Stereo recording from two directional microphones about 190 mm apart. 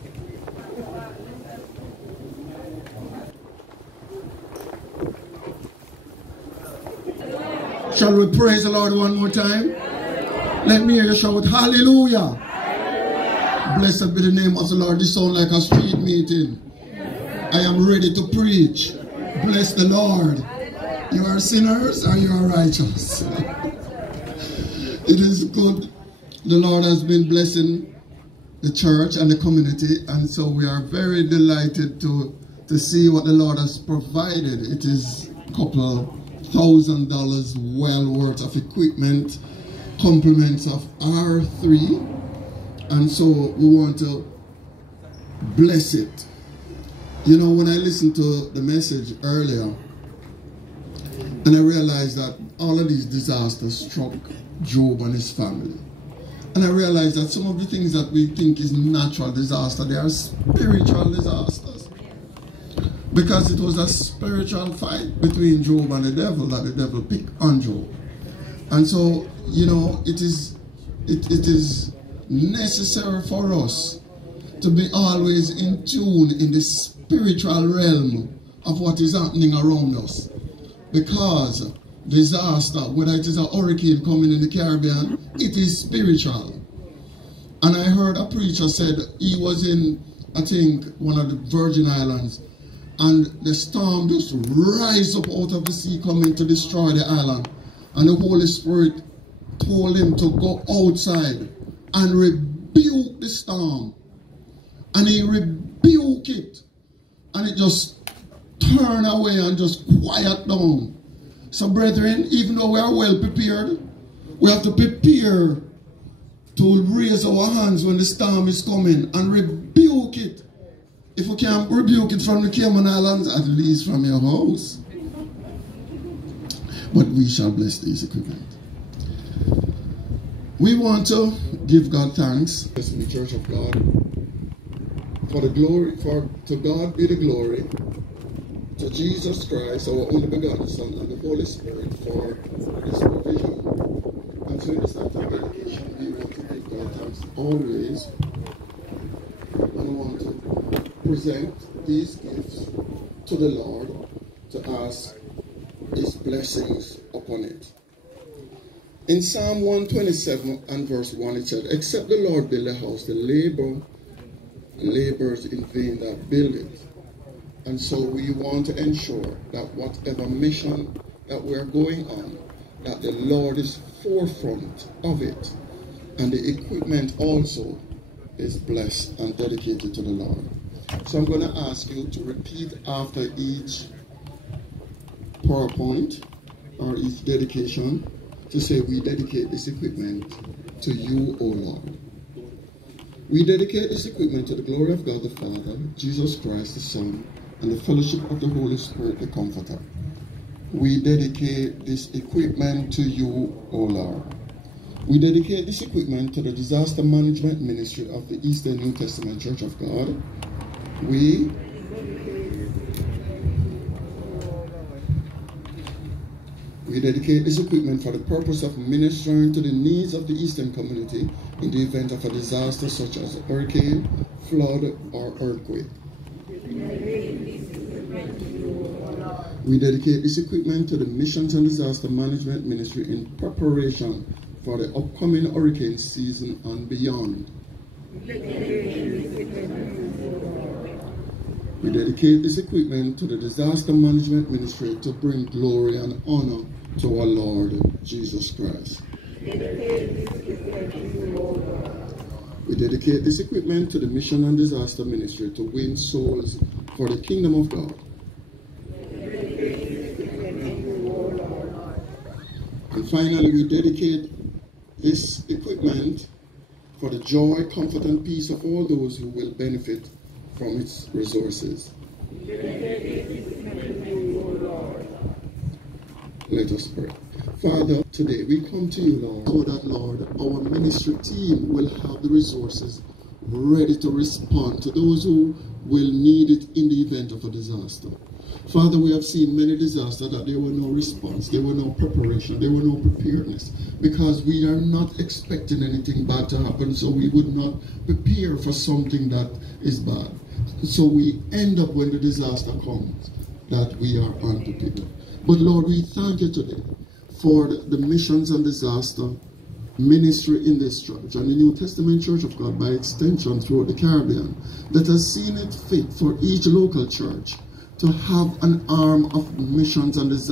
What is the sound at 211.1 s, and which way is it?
Speech, 50° right (ahead or behind).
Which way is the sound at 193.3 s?
60° left (ahead or behind).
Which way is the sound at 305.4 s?
25° right (ahead or behind).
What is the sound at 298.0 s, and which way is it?
A man's voice, 60° right (ahead or behind).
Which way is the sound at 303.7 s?
40° right (ahead or behind).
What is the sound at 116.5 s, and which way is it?
A man's voice, 45° right (ahead or behind).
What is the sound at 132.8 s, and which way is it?
Speech, 55° right (ahead or behind).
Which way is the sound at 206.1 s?
40° right (ahead or behind).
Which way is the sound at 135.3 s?
55° right (ahead or behind).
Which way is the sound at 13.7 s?
15° right (ahead or behind).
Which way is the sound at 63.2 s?
5° right (ahead or behind).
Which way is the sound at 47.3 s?
45° left (ahead or behind).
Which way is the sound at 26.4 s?
35° right (ahead or behind).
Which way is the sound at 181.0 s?
10° right (ahead or behind).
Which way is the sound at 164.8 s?
65° right (ahead or behind).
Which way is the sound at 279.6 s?
15° right (ahead or behind).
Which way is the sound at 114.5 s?
35° right (ahead or behind).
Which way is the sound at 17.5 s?
30° right (ahead or behind).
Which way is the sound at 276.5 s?
60° right (ahead or behind).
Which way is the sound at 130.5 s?
25° right (ahead or behind).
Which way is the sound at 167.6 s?
55° right (ahead or behind).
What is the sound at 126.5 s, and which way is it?
Speech, 25° right (ahead or behind).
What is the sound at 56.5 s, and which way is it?
A man's voice, 40° left (ahead or behind).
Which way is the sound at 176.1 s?
55° right (ahead or behind).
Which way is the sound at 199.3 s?
20° left (ahead or behind).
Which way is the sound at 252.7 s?
15° right (ahead or behind).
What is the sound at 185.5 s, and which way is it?
A man's voice, 30° left (ahead or behind).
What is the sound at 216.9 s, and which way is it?
Speech, 55° right (ahead or behind).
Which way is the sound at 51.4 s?
40° left (ahead or behind).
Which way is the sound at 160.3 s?
50° right (ahead or behind).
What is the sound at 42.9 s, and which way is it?
Speech, 55° left (ahead or behind).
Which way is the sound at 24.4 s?
50° right (ahead or behind).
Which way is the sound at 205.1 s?
30° right (ahead or behind).